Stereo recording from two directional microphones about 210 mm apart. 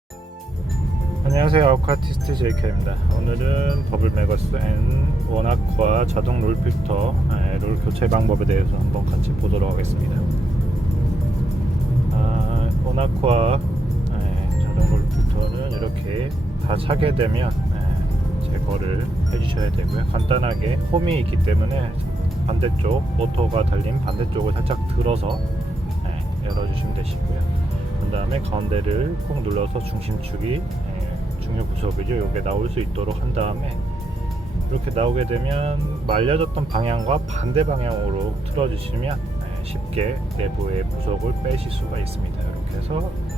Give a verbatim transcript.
안녕하세요. 아우카티스트 제이케이입니다. 오늘은 버블매거스 앤 원아쿠아 자동 롤 필터 롤 교체 방법에 대해서 한번 같이 보도록 하겠습니다. 아, 원아쿠아 자동 롤 필터는 이렇게 다 차게 되면 제거를 해주셔야 되고요. 간단하게 홈이 있기 때문에 반대쪽 모터가 달린 반대쪽을 살짝 들어서 열어주시면 되시고요. 그 다음에 가운데를 꾹 눌러서 중심축이 중요 구석이죠. 이게 나올 수 있도록 한 다음에 이렇게 나오게 되면 말려졌던 방향과 반대 방향으로 틀어주시면 쉽게 내부의 부속을 빼실 수가 있습니다. 이렇게 해서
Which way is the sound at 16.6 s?
25° right (ahead or behind).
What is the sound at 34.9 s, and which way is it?
Speech, 30° right (ahead or behind).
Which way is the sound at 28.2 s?
30° right (ahead or behind).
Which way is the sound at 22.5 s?
30° right (ahead or behind).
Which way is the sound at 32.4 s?
30° right (ahead or behind).